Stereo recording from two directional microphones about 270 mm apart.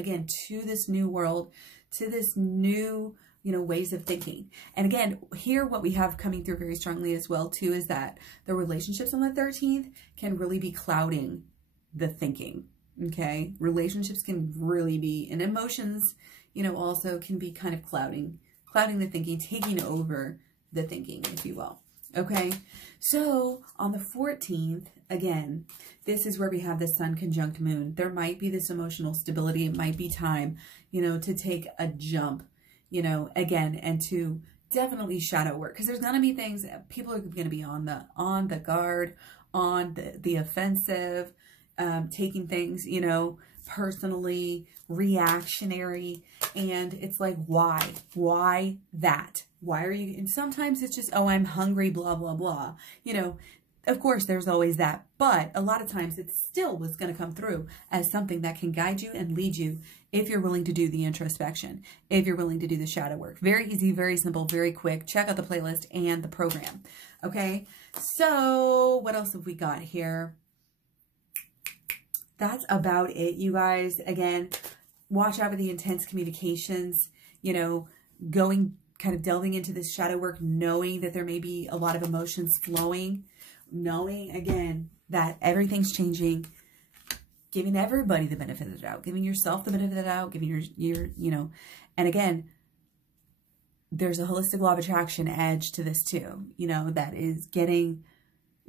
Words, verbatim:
again, to this new world, to this new, you know, ways of thinking. And again, here what we have coming through very strongly as well too is that the relationships on the thirteenth can really be clouding the thinking. Okay, relationships can really be, and emotions, you know, also can be kind of clouding, clouding the thinking, taking over the thinking, if you will. Okay, so on the fourteenth, again, this is where we have the sun conjunct moon. There might be this emotional stability. It might be time, you know, to take a jump, you know, again, and to definitely shadow work, because there's going to be things, people are going to be on the, on the guard, on the, the offensive, um, taking things, you know, personally, reactionary, and it's like, why? Why that? Why are you? And sometimes it's just, oh, I'm hungry, blah, blah, blah. You know, of course, there's always that, but a lot of times it still was going to come through as something that can guide you and lead you if you're willing to do the introspection, if you're willing to do the shadow work. Very easy, very simple, very quick. Check out the playlist and the program. Okay, so what else have we got here? That's about it, you guys. Again, watch out for the intense communications, you know, going, kind of delving into this shadow work, knowing that there may be a lot of emotions flowing, knowing, again, that everything's changing, giving everybody the benefit of the doubt, giving yourself the benefit of the doubt, giving your, your, you know, and again, there's a holistic law of attraction edge to this too, you know, that is getting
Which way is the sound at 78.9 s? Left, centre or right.
Right.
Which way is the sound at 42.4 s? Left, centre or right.
Right.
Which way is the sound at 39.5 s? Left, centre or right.
Right.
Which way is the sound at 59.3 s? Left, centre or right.
Right.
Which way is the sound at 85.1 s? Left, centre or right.
Right.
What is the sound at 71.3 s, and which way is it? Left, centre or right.
A woman's voice, right.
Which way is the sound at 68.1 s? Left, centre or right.
Right.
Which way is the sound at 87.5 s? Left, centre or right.
Right.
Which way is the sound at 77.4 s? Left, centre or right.
Right.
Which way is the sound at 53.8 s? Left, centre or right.
Right.